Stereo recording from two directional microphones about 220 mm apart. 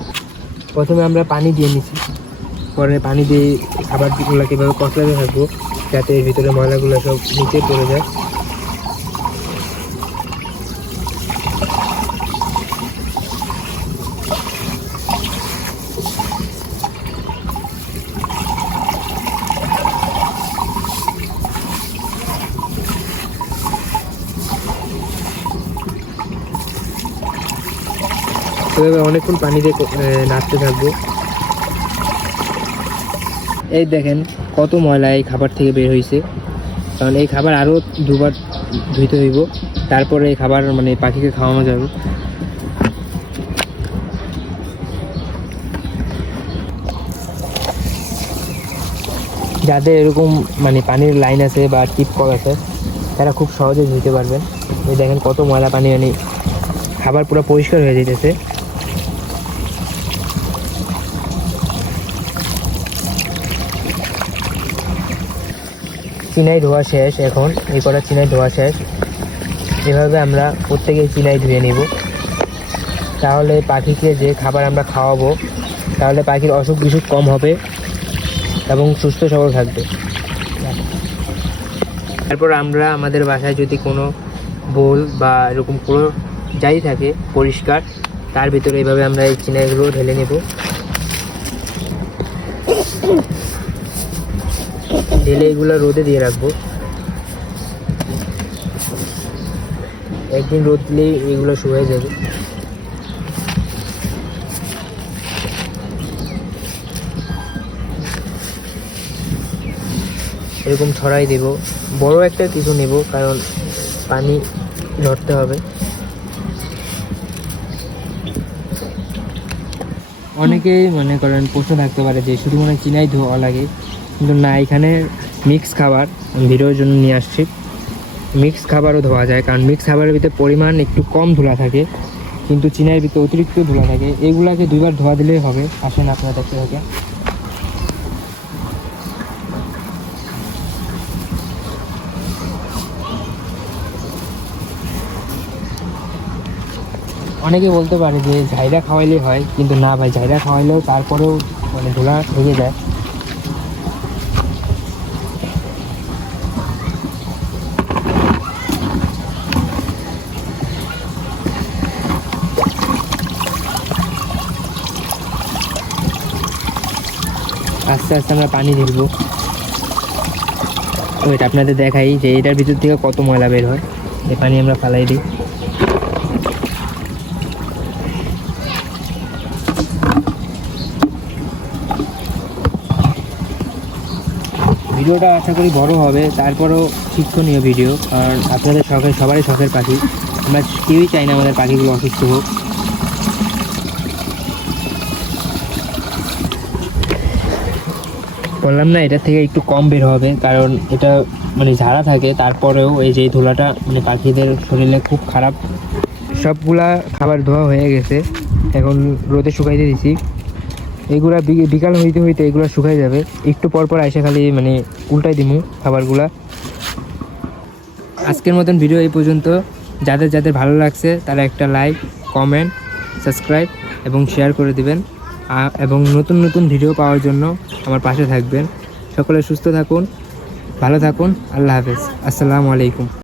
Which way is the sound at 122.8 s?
25° right (ahead or behind).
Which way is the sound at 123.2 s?
40° right (ahead or behind).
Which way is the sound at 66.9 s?
25° left (ahead or behind).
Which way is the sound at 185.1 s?
35° right (ahead or behind).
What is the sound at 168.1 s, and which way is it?
Speech, 30° right (ahead or behind).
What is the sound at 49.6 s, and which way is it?
Speech, 30° right (ahead or behind).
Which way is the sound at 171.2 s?
30° right (ahead or behind).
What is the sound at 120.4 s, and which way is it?
Speech, 30° right (ahead or behind).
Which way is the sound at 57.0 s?
40° right (ahead or behind).